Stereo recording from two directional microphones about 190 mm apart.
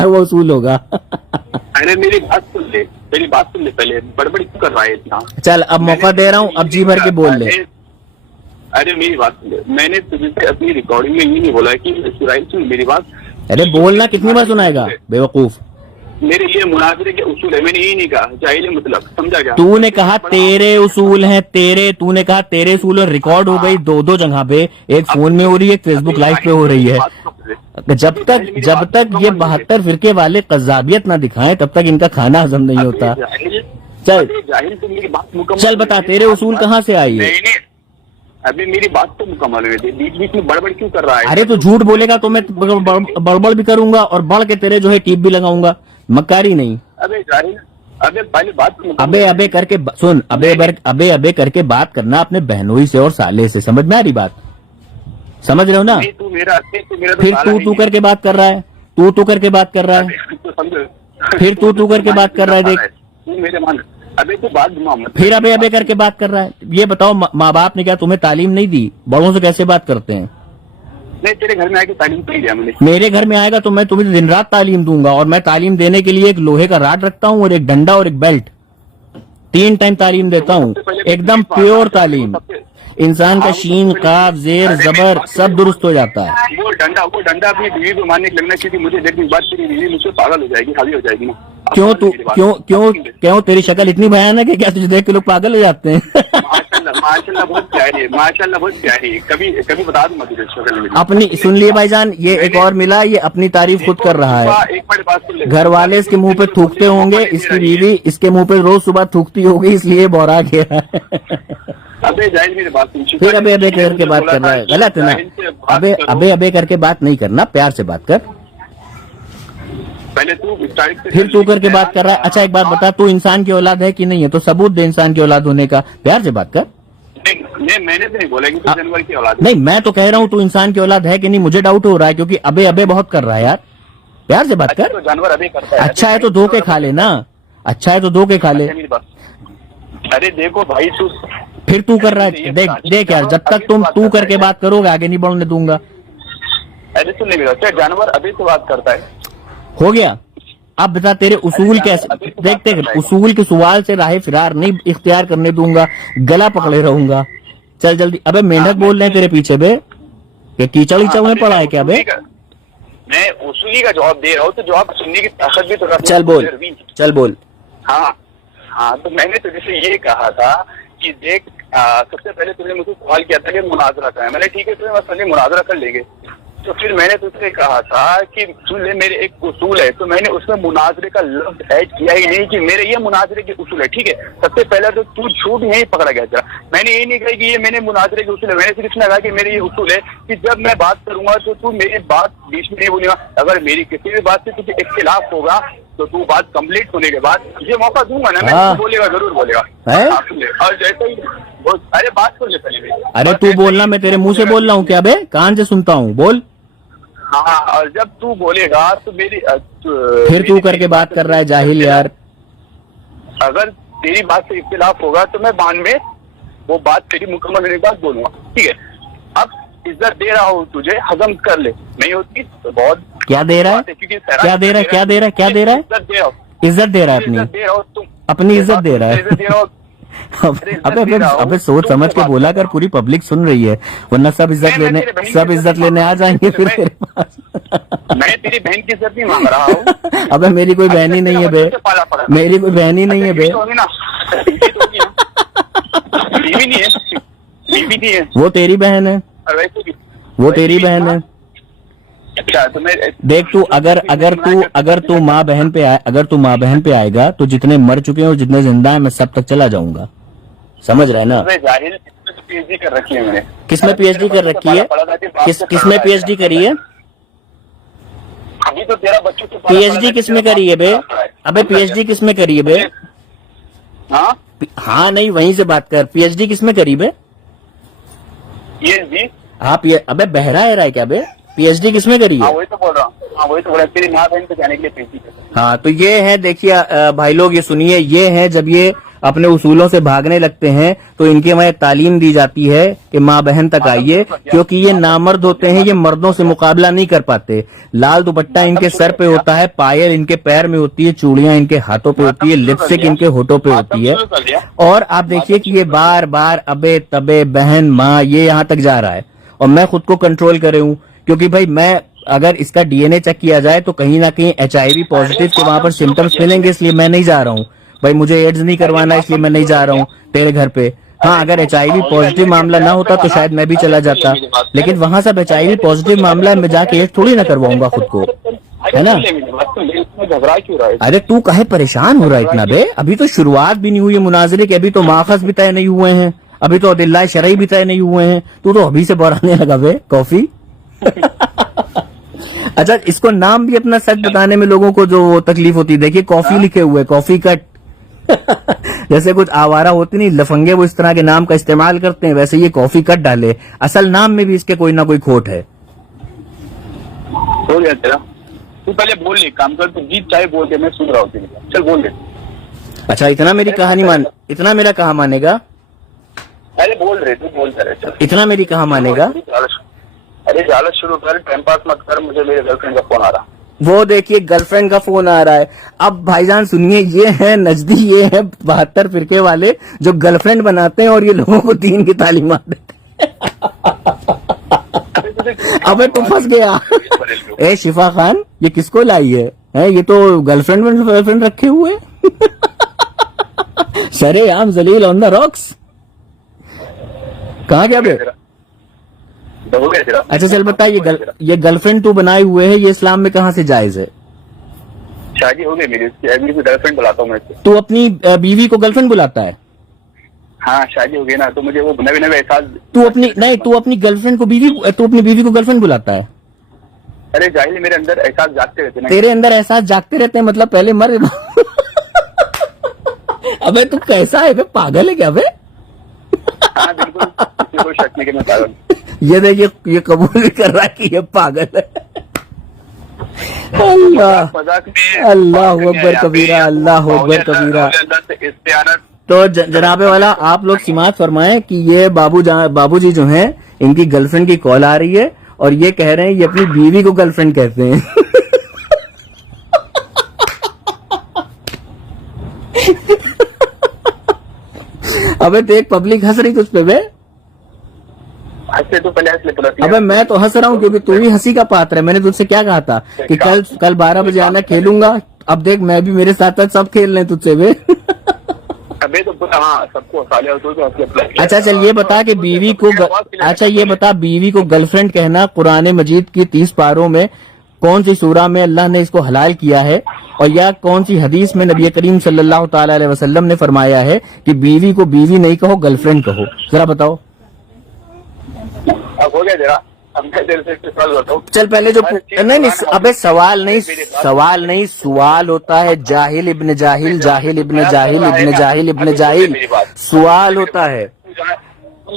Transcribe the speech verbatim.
वो वसूल होगा। अरे मेरी बात सुन ले, मेरी बात सुन ले, पहले बड़बड़ी क्यों कर रहा है इतना? चल अब मौका दे रहा हूँ, अब जी भर के बोल ले। अरे मेरी बात सुन ले, मैंने तुझसे अपनी रिकॉर्डिंग में ये नहीं बोला कि सुन मेरी बात। अरे बोलना कितनी बार सुनाएगा बेवकूफ। मेरे लिए मुनाजरे के उसूल है, मैंने यही नहीं कहा जाहिल मतलब, समझा क्या? तूने कहा तेरे उसूल हैं तेरे, तूने कहा तेरे उसूल और रिकॉर्ड हो गई दो दो जगह पे, एक फोन में हो रही है, एक फेसबुक लाइव पे हो रही है। जब तक जब तक ये बहत्तर फिरके वाले कज़ाबियत ना दिखाएं तब तक इनका खाना हजम नहीं होता। चल चल बता तेरे उसूल कहाँ से आई है? अभी मेरी बात तो मुकम्मल हुई थी, बीच बीच में बड़बड़ क्यों कर रहा है? अरे तो झूठ बोलेगा तो मैं बड़बड़ भी करूंगा और बढ़ के तेरे जो है टीप भी लगाऊंगा, मक्कारी नहीं। अबे जाहिल, अबे पहले बात अबे अबे करके सुन, अबे अबे अबे करके बात करना अपने बहनोई से और साले से, समझ में आ रही बात? समझ रहे हो ना? तू मेरा, तू मेरा फिर तू तू करके बात कर रहा है, तू तू करके बात कर रहा है, फिर तू तू करके बात कर रहा है। देख तू मेरे मान, अबे तो बात फिर अबे अबे करके बात कर रहा है। ये बताओ माँ बाप ने क्या तुम्हें तालीम नहीं दी? बड़ों से कैसे बात करते हैं? नहीं, तेरे घर में आके तालीम तो दिया मैंने। मेरे घर में आएगा तो मैं तुम्हें दिन रात तालीम दूंगा, और मैं तालीम देने के लिए एक लोहे का राड रखता हूँ और एक डंडा और एक बेल्ट, तीन टाइम तालीम देता हूँ, एकदम प्योर तालीम। इंसान का शीन काफ जेर जबर सब दुरुस्त हो जाता है। वो डंडा वो डंडा अपनी बीवी को मारने लगना, क्योंकि मुझे देखने बात तेरी बीवी मुझसे पागल हो जाएगी, खाली हो जाएगी ना। क्यों तू क्यों क्यों क्यों तेरी शक्ल इतनी भयानक है क्या तुझे देख के लोग पागल हो जाते हैं? माशाल्लाह बहुत प्यारी है, माशाल्लाह बहुत प्यारी है। कभी कभी बता दूंगा तुझे शक्ल में अपनी। सुन लिए भाईजान, ये एक और मिला, ये अपनी तारीफ खुद कर रहा है। एक बड़ी बात सुन ले, घर वाले इसके मुंह पे थूकते होंगे, इसकी बीवी इसके मुंह पे रोज सुबह थूकती होगी, इसलिए बौरा गया है। अबे जाहिल मेरी बात सुन, फिर अबे अबे करके बात कर रहा है, गलत है ना? अबे अबे अबे करके बात नहीं करना, प्यार से बात कर। पहले तू फिर तू करके बात कर रहा है। अच्छा एक बात बता, तू इंसान की औलाद है कि नहीं है? तो सबूत दे इंसान की औलाद होने का, प्यार से बात कर। नहीं, मैंने तो नहीं बोला कि तू जानवर की औलाद है। नहीं, मैं तो कह रहा हूँ तू इंसान की औलाद है कि नहीं, मुझे डाउट हो रहा है, क्योंकि अबे अबे बहुत कर रहा है यार, प्यार से बात कर। जानवर अबे करता है। अच्छा है तो दो के खा ले ना, अच्छा है तो दो के खा ले। अरे देखो भाई, तू फिर तू कर रहा है। देख देख यार, जब तक तुम तू करके बात करोगे आगे नहीं बढ़ने दूंगा। अरे सुन ले, जानवर अभी से बात करता है, हो गया। अब बता तेरे उसूल कैसे? देख देख उसूल के सवाल से राह फिरार नहीं इख्तियार करने दूंगा, गला पकड़े रहूंगा। चल जल्दी। अबे मेंढक बोल रहे हैं तेरे पीछे बे, क्या कीचड़ कीचड़ में पड़ा है क्या बे? मैं उसूली का जवाब दे रहा हूँ तो जवाब सुनने की ताकत भी तो। चल बोल, चल बोल। हाँ हाँ, तो मैंने तुझसे ये कहा था कि देख, सबसे पहले तुमने मुझसे सवाल किया था कि मुनाजरा का है। मैंने ठीक है तुम्हें मसले मुनाजरा कर लेंगे। तो फिर मैंने तुझसे कहा था कि सुन ले, मेरे एक उसूल है, तो मैंने उसमें मुनाजरे का लफ्ज ऐड किया ही नहीं कि मेरे ये मुनाजरे के उसूल है। ठीक है, सबसे पहले तो तू झूठ यही पकड़ा गया था। मैंने यही नहीं कहा कि ये मैंने मुनाजरे के उसूल है, मैंने सिर्फ लगा कि मेरे ये उसूल है कि जब मैं बात करूंगा तो तू मेरी बात बीच में नहीं बोलेगा। अगर मेरी किसी भी बात से तुझे इख्तिलाफ होगा तो तू बात कंप्लीट होने के बाद ये मौका दूंगा ना, मैं बोलेगा, जरूर बोलेगा। और जैसे ही अरे बात कर ले पहले। अरे तू बोलना, मैं तेरे मुंह से बोल रहा हूँ क्या बे? कान से सुनता हूँ, बोल। हाँ, और जब तू बोलेगा तो मेरी फिर तू करके बात कर रहा है जाहिल यार। अगर तेरी बात से इख्तिलाफ होगा तो मैं बाद में वो बात तेरी मुकम्मल होने के बाद बोलूंगा। ठीक है, अब इज्जत दे रहा हूँ तुझे, हजम कर ले, नहीं होती तो बहुत। क्या दे रहा है? क्या दे रहा है? क्या दे रहा है? क्या दे रहा है? इज्जत दे रहा हूँ, इज्जत दे रहा है, अपनी दे रहा हूँ, तुम अपनी इज्जत दे रहा है। अबे अबे अबे सोच समझ के बोला कर, पूरी पब्लिक सुन रही है, वरना सब इज्जत लेने सब इज्जत लेने आ जाएंगे फिर तेरे पास। मैं तेरी बहन की इज्जत नहीं मांग रहा हूँ। अबे मेरी कोई बहन ही नहीं है बे, मेरी कोई बहन ही नहीं है बे। वो तेरी बहन है, वो तेरी बहन है। अच्छा तो मैं देख, तू अगर अगर तू अगर तू माँ बहन पे आए अगर तू माँ बहन पे आएगा तो जितने मर चुके हैं और जितने जिंदा हैं मैं सब तक चला जाऊंगा, समझ रहे ना? पीएचडी कर रखी है मैंने। किसमें पीएचडी कर रखी है? किस किसमें पीएचडी करी है? अभी तो तेरा बच्चों को पीएचडी किसमें करी है बे? अबे पीएचडी किसमें करी है बे? हाँ हाँ नहीं वहीं से बात कर। पीएचडी किसमें करी बे? पीएचडी हाँ अबे बहरा है रहा है क्या बे? पीएचडी किसमें करी है? वही तो बोल रहा हूँ। हाँ वही तो बोल रहा हूँ, तेरी माँ बहन को जाने के लिए पीएचडी। हाँ तो ये है, देखिए भाई लोग ये सुनिए, ये है जब ये अपने उसूलों से भागने लगते हैं तो इनके वहाँ तालीम दी जाती है कि माँ बहन तक आइए, क्योंकि ये नामर्द होते हैं, ये मर्दों से मुकाबला नहीं कर पाते। लाल दुपट्टा इनके सर पे होता है, पायल इनके पैर में होती है, चूड़ियां इनके हाथों पे होती है, लिपस्टिक इनके होठों पे होती है। और आप देखिए कि ये बार बार अबे तबे बहन माँ ये यहाँ तक जा रहा है। और मैं खुद को कंट्रोल करे हूँ, क्योंकि भाई मैं अगर इसका डीएनए चेक किया जाए तो कहीं ना कहीं एचआईवी पॉजिटिव के वहां पर सिम्टम्स मिलेंगे, इसलिए मैं नहीं जा रहा हूँ भाई। मुझे एड्स नहीं करवाना इसलिए मैं नहीं जा रहा हूँ तेरे घर पे। हाँ अगर एचआईवी पॉजिटिव मामला ना होता तो शायद मैं भी चला जाता, लेकिन वहां सब एचआईवी पॉजिटिव मामला है, मैं जाके एड्स थोड़ी ना करवाऊंगा खुद को, है ना। अरे तू काहे परेशान हो रहा है इतना बे? अभी तो शुरुआत भी नहीं हुई है मुनाजरे की, अभी तो माखज भी तय नहीं हुए हैं, अभी तो अदिल्ला शरई भी तय नहीं हुए हैं। तू तो अभी से बढ़ाने लगा बे कॉफी। अच्छा इसको नाम भी अपना सच बताने में लोगों को जो तकलीफ होती है, देखिए कॉफी लिखे हुए, कॉफी कट। जैसे कुछ आवारा होती नहीं लफंगे, वो इस तरह के नाम का इस्तेमाल करते हैं, वैसे ये कॉफी कट डाले। असल नाम में भी इसके कोई ना कोई खोट है। हो गया तेरा, तू पहले बोल ले, काम कर, तू जीत चाहे बोल दे, मैं सुन रहा हूँ, चल बोल दे। अच्छा इतना मेरी कहानी मान, इतना मेरा कहा मानेगा? अरे बोल रहे तू, बोल रहे चल। इतना मेरी कहा मानेगा? अरे जालत शुरू कर, टाइम पास मत कर, मुझे मेरे गर्लफ्रेंड का फोन आ रहा। वो देखिए गर्लफ्रेंड का फोन आ रहा है। अब भाईजान सुनिए, ये है नजदी, ये है बहत्तर फिरके वाले जो गर्लफ्रेंड बनाते हैं और ये लोगों को दीन की तालीमात देते हैं। अबे तू फंस गया। ए शिफा खान ये किसको लाई है, है? ये तो गर्लफ्रेंड गर्लफ्रेंड रखे हुए। शरेआम जलील ऑन द रॉक्स। कहाँ गया बे? अच्छा चल बता, ये गल, ये गर्लफ्रेंड तू बनाए हुए है, ये इस्लाम में कहाँ से जायज है? शादी हो गई मेरी, अगली को गर्लफ्रेंड बुलाता हूँ मैं। तू अपनी बीवी को गर्लफ्रेंड बुलाता है? हाँ शादी हो गई ना, तो मुझे वो नवे नवे एहसास। तू अपनी नहीं, तू अपनी गर्लफ्रेंड को बीवी, तू अपनी बीवी को गर्लफ्रेंड बुलाता है? अरे जाहिल, मेरे अंदर एहसास जागते रहते हैं। तेरे अंदर एहसास जागते रहते हैं मतलब पहले मर। अबे तू कैसा है, पागल है क्या बे? हाँ बिल्कुल, कोई शक नहीं कि मैं पागल। ये देखिए ये कबूल कर रहा है कि ये पागल है। अल्लाह अल्लाह अकबर कबीरा, अल्लाह अकबर कबीरा। तो जनाबे वाला आप लोग समाअत फरमाएं कि ये बाबू बाबूजी जो हैं इनकी गर्लफ्रेंड की कॉल आ रही है और ये कह रहे हैं ये अपनी बीवी को गर्लफ्रेंड कहते हैं। अबे तो एक पब्लिक हंस रही तुझ पे बे। तो पहले अबे मैं तो हंस रहा हूँ क्योंकि तू ही हंसी का पात्र है। मैंने तुझसे क्या कहा था कि कल कल बारह बजे आना, खेलूंगा। अब देख मैं भी, मेरे साथ साथ सब खेल रहे हैं तुझसे बे। अबे तो हाँ सबको तो अच्छा चल ये बता कि बीवी को, अच्छा ये बता बीवी को गर्लफ्रेंड कहना कुरान मजीद की तीस पारों में कौन सी सूरा में अल्लाह ने इसको हलाल किया है, और या कौन सी हदीस में नबी करीम सल्लल्लाहु ताला अलैहि वसल्लम ने फरमाया है कि बीवी को बीवी नहीं कहो गर्लफ्रेंड कहो? जरा बताओ। अब हो गया जरा, अब मैं तेरे से सवाल बताऊं। चल पहले जो नहीं नहीं अबे सवाल नहीं, सवाल नहीं सवाल होता है जाहिल इब्न जाहिल, जाहिल इब्न जाहिल, इब्न जाहिल इब्न जाहिल, सवाल होता है।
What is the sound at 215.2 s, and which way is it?
Speech, 65° right (ahead or behind).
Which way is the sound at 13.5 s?
20° right (ahead or behind).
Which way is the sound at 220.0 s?
65° right (ahead or behind).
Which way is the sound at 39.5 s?
70° right (ahead or behind).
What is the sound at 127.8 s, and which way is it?
A man's voice, 65° right (ahead or behind).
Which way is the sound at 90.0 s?
60° right (ahead or behind).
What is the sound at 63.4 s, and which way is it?
Speech, 70° right (ahead or behind).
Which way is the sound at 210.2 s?
25° right (ahead or behind).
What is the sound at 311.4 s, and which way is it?
A man's voice, 20° right (ahead or behind).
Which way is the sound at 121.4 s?
25° right (ahead or behind).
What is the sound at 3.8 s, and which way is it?
A man's voice, 65° right (ahead or behind).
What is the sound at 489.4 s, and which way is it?
A man's voice, 70° right (ahead or behind).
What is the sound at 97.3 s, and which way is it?
Speech, 75° right (ahead or behind).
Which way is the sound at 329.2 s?
65° right (ahead or behind).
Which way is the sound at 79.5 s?
30° right (ahead or behind).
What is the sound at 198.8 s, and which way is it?
A man's voice, 65° right (ahead or behind).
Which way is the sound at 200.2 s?
65° right (ahead or behind).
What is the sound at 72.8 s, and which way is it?
A man's voice, 25° right (ahead or behind).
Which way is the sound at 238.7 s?
65° right (ahead or behind).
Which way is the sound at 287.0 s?
15° right (ahead or behind).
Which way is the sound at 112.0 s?
70° right (ahead or behind).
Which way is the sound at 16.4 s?
65° right (ahead or behind).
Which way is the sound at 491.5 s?
20° right (ahead or behind).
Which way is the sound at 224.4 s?
30° right (ahead or behind).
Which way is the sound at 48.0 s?
65° right (ahead or behind).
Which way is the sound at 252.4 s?
60° right (ahead or behind).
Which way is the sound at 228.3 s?
30° right (ahead or behind).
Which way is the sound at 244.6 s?
25° right (ahead or behind).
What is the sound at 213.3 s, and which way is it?
A man's voice, 65° right (ahead or behind).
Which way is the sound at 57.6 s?
25° right (ahead or behind).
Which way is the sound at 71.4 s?
70° right (ahead or behind).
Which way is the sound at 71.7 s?
65° right (ahead or behind).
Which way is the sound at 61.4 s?
25° right (ahead or behind).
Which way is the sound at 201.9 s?
65° right (ahead or behind).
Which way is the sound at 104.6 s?
60° right (ahead or behind).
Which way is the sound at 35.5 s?
25° right (ahead or behind).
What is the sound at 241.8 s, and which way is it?
A man's voice, 65° right (ahead or behind).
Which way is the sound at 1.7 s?
65° right (ahead or behind).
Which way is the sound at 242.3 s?
25° right (ahead or behind).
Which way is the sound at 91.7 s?
25° right (ahead or behind).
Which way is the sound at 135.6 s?
20° right (ahead or behind).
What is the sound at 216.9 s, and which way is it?
A man's voice, 65° right (ahead or behind).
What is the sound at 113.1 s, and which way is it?
Speech, 20° right (ahead or behind).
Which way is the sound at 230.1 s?
30° right (ahead or behind).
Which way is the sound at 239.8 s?
20° right (ahead or behind).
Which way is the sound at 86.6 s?
70° right (ahead or behind).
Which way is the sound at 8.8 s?
65° right (ahead or behind).